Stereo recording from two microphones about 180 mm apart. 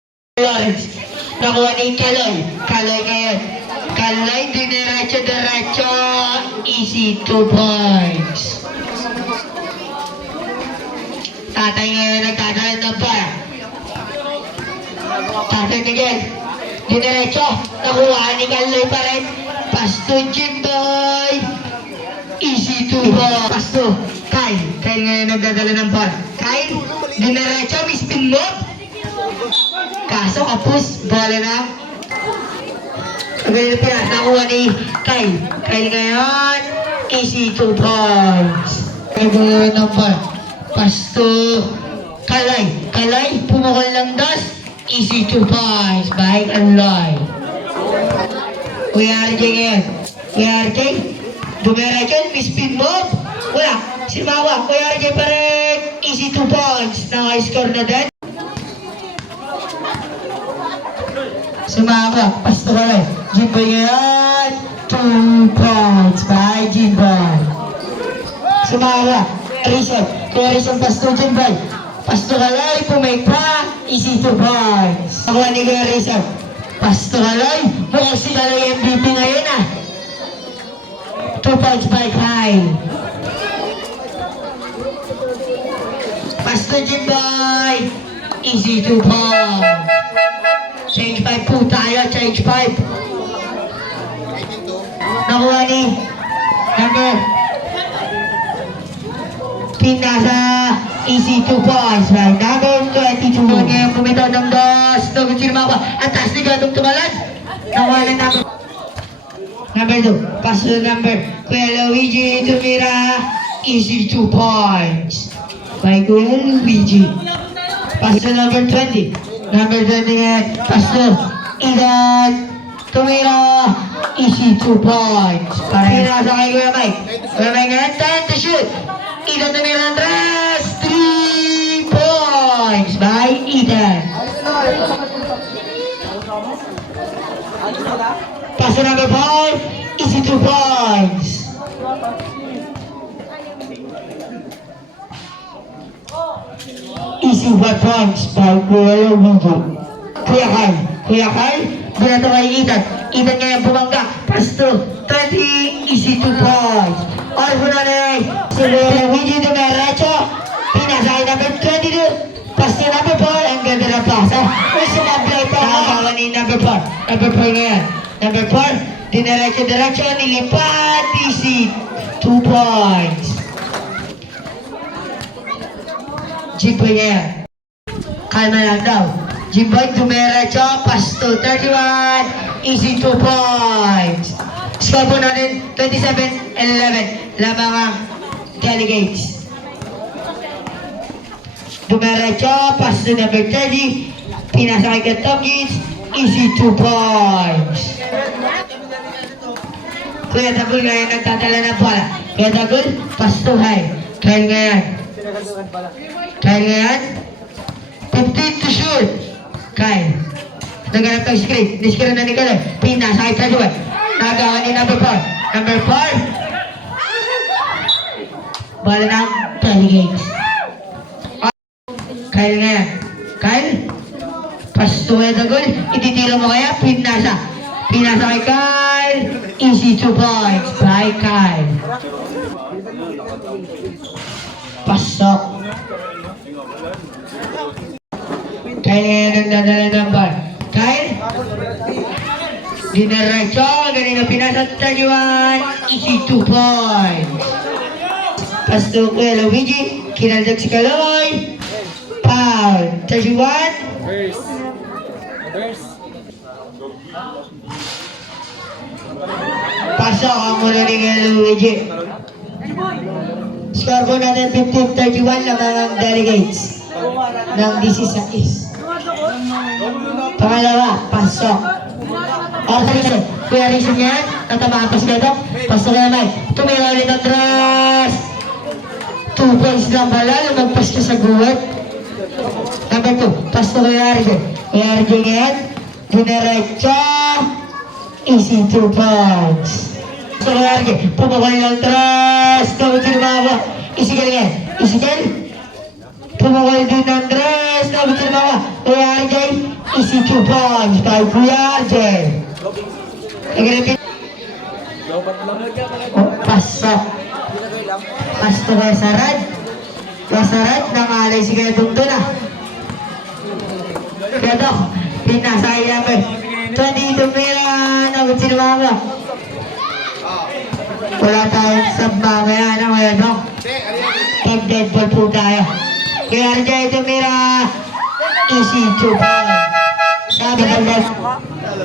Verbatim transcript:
Nakuha ni Kaloy. Kaloy ngayon. Kaloy, dinerecho-derecho. Easy, two points. Tatay ngayon nagkakaroon ng bar. Tatay Miguel. Dinerecho. Nakuha ni Kaloy pa rin. Pasto, Jimboy. Easy, two points. Pasto. Kyle. Kyle ngayon nagdadala ng bar. Kyle, dinerecho. Mispin mo. Kaso kapus, bola na. Ganyan pa yan, nakuha ni Kyle. Kyle ngayon, easy two points. Kyle ngayon ng bar. Pasto, Kalay. Kalay, pumukol lang dos, easy two points. Bike and line. Kuya R J ngayon. Kuya R J, dumiretso, mispin move. Wala, si Mawa. Kuya R J pa rin, easy two points. Naka-score na din. Sumaka, Pasto ka rin. Jimboy ngayon, two points by Jimboy. Sumaka, Rizal. Kaya Rizal, Pasto, Jimboy. Pasto ka rin, pumake pa, easy two points. Ako ni Kaya Rizal. Pasto ka rin, mukhang si Kaloy M V P ngayon ah. two points by Kyle. Pasto, Jimboy, easy two points. Change five po tayo, change five. Nakuha ni number pinasa easy two points, right? Number twenty-two. Ngayon kumito ng dos. Nagod sila mga at taas ni Gatong tumalas. Nakuha ni number number two. Paso number Kuya Luigi tumira easy two points by Kuya Luigi. Paso number twenty. Number twenty ngayon, Pasto, Igan, tumira, easy two points. Para pinasa kay Kuya Mike. Kuya Mike ngayon, ten to shoot. Igan tumira, Andres, three points by Igan. Pasto number five, easy two points. Easy one points by Kuya Luigi. Kuya Kyle. Kuya Kyle, binato kay Ethan. Ethan ngayon bumangga. Pasto, thirty, easy two points. All for na rin. Si Kuya Luigi dumiretso. Pinasay number twenty-two. Pasto number four. Ang ganda na pasa. May sumablay pa. Nakabawa ni number four. Number four ngayon. Number four, dineretso-diretso. Nilipat, easy two points. Jimboy ngayon. Kanaya daw. Jimbay Tumerecho, Pasto, thirty-one, easy two points. Score po natin, twenty-seven eleven. Lamang ang delegates. Tumerecho, Pasto number thirty. Pinasa kay Katokis, easy two points. Kuya Tagul ngayon nagtatala ng bola. Kuya Tagul, Pasto high. Trial ngayon. Trial ngayon. fifteen to shoot. Kyle. Naganap ng screen. Niskira na ni Kaloy. Pinasa kay thirty-one. Nagawa ni number four. Number four. Bola ng delegates. Kyle ngayon. Kyle. Pasto Kuya Tagul. Ititira mo kaya. Pinasa. Pinasa kay Kyle. Easy two points by Kyle. Pasok. Kyle ngayon nagdadala ng bar. Kyle. Dinerecho. Ganito pinasa thirty-one. Easy two points. Pasto Kuya Luigi. Kinaldag si Kaloy. Foul. thirty-one. Verse. Verse. Pasok ang muna ni Kuya Luigi. Score po natin fifteen thirty-one lamang ang delegates ng D C sa East. Pangalawa, pasok. Okay, sir. Kuya Rizzo yan. Natamapas ka ito. Pasok na naman. Tumira ulit ang dress. Two points na bala. Lumagpas ka sa guwet. Number two, pasok Kuya Rizzo. Kuya Rizzo yan. Dinerecho. Easy two points. So Kuya Rizzo. Pumukal ng dress. Gawin si Lumawa. Isigal yan. Isigal. Pumukal din ng dress. Gawin si Lumawa. Kuya Rizzo. Easy two points by Kuya Rizzo. Oh, pasok. Pasto Kuya Sarad. Kuya Sarad. Nangalay si Kuya Dungdun ah. Kuya Dok. Pinasa kay number twenty. Tumira. Gawin si Lumawa. Wala tayong sub mamaya na Kuya Dok. Pag-dead ball po tayo. Kuya Rizzo tumira. Easy two points. Sabi ng left.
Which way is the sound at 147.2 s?
40° right (ahead or behind).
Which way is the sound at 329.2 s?
5° left (ahead or behind).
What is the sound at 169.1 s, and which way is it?
Music, 40° right (ahead or behind).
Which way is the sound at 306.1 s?
10° left (ahead or behind).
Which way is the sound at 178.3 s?
5° right (ahead or behind).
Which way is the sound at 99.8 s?
45° right (ahead or behind).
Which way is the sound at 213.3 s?
5° left (ahead or behind).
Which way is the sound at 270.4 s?
40° right (ahead or behind).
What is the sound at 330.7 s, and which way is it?
A man's voice, 40° right (ahead or behind).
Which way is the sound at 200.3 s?
45° right (ahead or behind).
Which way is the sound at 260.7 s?
45° right (ahead or behind).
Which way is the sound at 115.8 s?
45° right (ahead or behind).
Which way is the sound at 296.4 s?
45° right (ahead or behind).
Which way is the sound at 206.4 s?
Centre (ahead or behind).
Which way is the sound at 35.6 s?
5° left (ahead or behind).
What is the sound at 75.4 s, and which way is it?
A man's voice, 40° right (ahead or behind).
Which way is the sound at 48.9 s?
20° right (ahead or behind).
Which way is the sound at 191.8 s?
45° right (ahead or behind).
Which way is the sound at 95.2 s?
15° right (ahead or behind).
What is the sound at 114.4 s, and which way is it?
Speech, 45° right (ahead or behind).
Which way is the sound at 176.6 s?
25° right (ahead or behind).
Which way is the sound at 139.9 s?
45° right (ahead or behind).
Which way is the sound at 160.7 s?
40° right (ahead or behind).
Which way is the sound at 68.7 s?
45° right (ahead or behind).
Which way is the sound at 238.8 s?
40° right (ahead or behind).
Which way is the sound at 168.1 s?
35° right (ahead or behind).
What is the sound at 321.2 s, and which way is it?
Speech, 15° left (ahead or behind).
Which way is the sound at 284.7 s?
30° right (ahead or behind).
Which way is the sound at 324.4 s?
40° right (ahead or behind).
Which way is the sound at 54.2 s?
45° right (ahead or behind).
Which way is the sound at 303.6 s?
40° right (ahead or behind).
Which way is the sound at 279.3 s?
10° left (ahead or behind).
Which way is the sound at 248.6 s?
45° right (ahead or behind).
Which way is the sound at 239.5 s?
30° right (ahead or behind).